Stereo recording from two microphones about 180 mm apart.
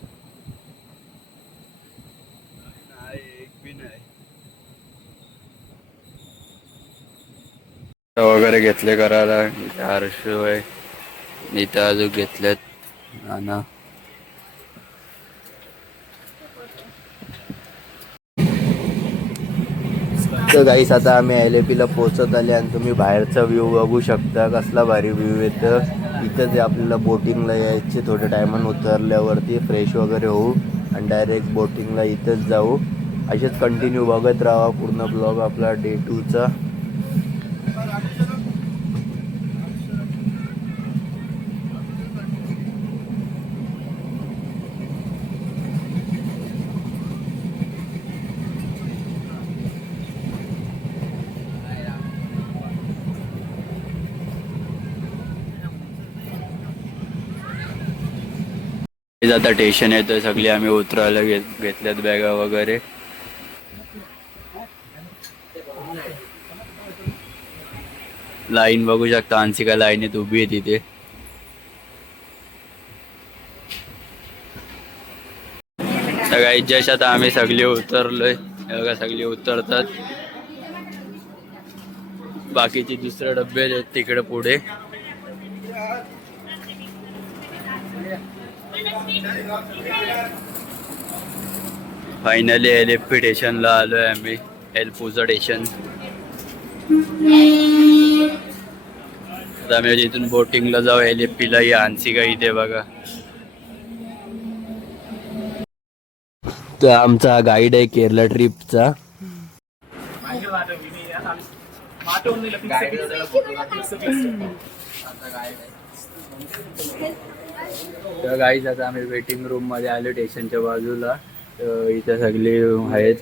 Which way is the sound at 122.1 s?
10° right (ahead or behind).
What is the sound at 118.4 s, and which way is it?
Speech, 5° left (ahead or behind).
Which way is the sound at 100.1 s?
25° right (ahead or behind).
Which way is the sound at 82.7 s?
35° right (ahead or behind).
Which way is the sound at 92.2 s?
Centre (ahead or behind).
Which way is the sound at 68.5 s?
Centre (ahead or behind).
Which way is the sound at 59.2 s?
5° right (ahead or behind).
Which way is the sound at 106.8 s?
35° left (ahead or behind).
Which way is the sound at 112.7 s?
10° right (ahead or behind).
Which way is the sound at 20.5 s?
20° left (ahead or behind).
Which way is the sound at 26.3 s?
10° left (ahead or behind).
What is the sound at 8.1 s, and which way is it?
Speech, 5° left (ahead or behind).